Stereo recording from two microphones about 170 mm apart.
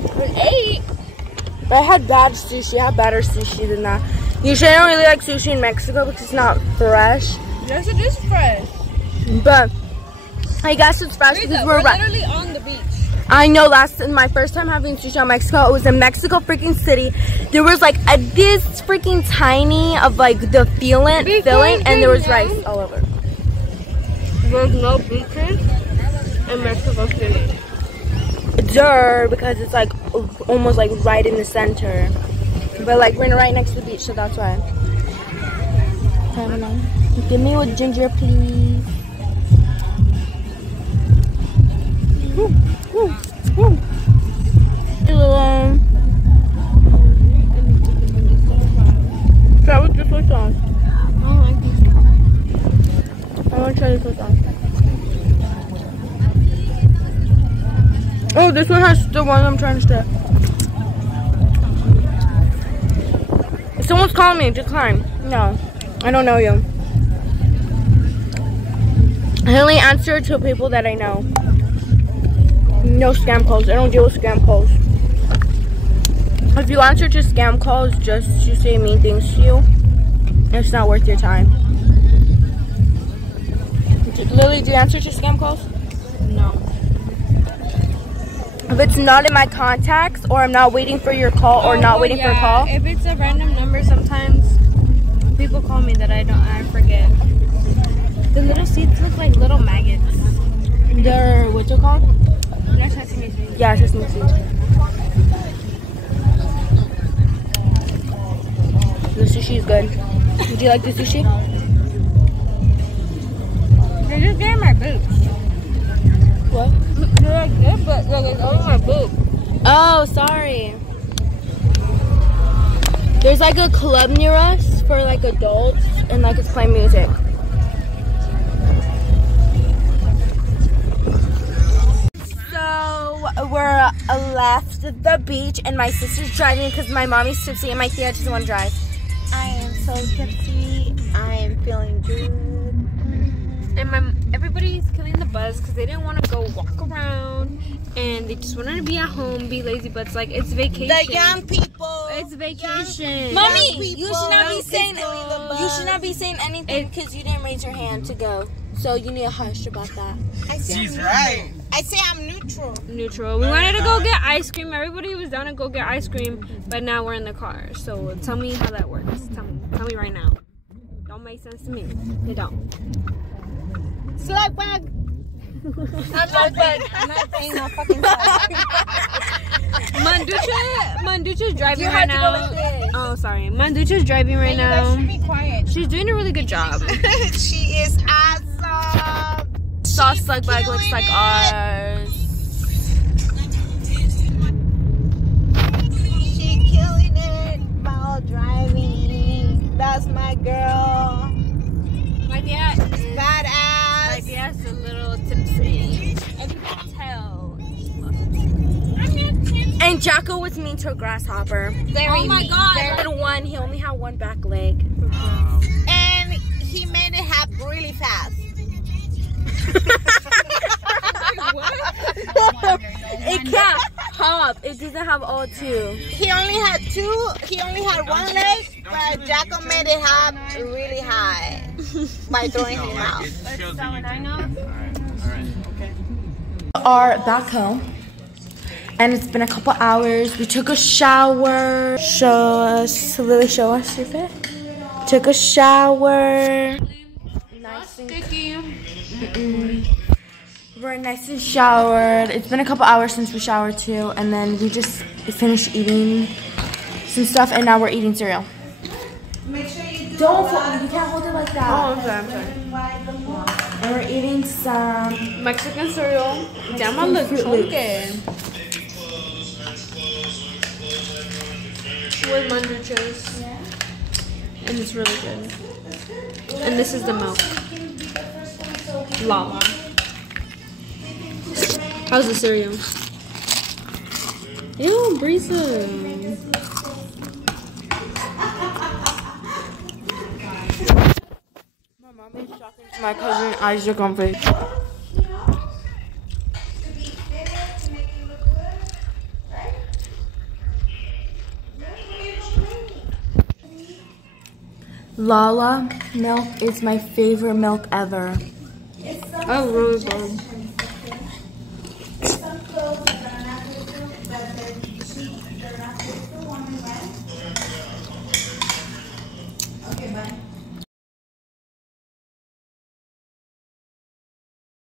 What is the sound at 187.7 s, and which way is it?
Child singing, 45° left (ahead or behind).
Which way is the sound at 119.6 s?
30° left (ahead or behind).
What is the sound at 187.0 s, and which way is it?
Speech, 65° left (ahead or behind).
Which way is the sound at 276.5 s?
15° right (ahead or behind).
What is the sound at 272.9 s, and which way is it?
Speech, 20° right (ahead or behind).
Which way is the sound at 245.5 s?
15° right (ahead or behind).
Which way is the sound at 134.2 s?
15° left (ahead or behind).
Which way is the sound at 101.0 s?
45° left (ahead or behind).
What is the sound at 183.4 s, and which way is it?
Speech, 40° left (ahead or behind).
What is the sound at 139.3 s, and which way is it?
Music, 20° right (ahead or behind).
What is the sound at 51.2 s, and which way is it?
Vehicle, 30° right (ahead or behind).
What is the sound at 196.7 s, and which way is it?
Music, 40° right (ahead or behind).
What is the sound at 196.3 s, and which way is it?
Vehicle, 40° right (ahead or behind).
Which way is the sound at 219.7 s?
5° left (ahead or behind).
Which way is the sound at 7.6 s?
60° right (ahead or behind).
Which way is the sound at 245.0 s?
15° right (ahead or behind).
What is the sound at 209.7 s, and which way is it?
Speech, centre (ahead or behind).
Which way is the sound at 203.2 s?
75° left (ahead or behind).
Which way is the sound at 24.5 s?
5° left (ahead or behind).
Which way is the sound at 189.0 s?
Centre (ahead or behind).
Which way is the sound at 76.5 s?
5° left (ahead or behind).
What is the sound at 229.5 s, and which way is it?
A woman's voice, 20° left (ahead or behind).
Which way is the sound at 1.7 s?
25° left (ahead or behind).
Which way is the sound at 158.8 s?
70° left (ahead or behind).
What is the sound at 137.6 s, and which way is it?
Speech, centre (ahead or behind).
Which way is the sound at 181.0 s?
20° right (ahead or behind).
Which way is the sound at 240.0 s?
Centre (ahead or behind).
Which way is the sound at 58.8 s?
Centre (ahead or behind).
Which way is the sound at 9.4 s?
20° left (ahead or behind).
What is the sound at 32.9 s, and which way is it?
Speech, 15° left (ahead or behind).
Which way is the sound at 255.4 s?
15° left (ahead or behind).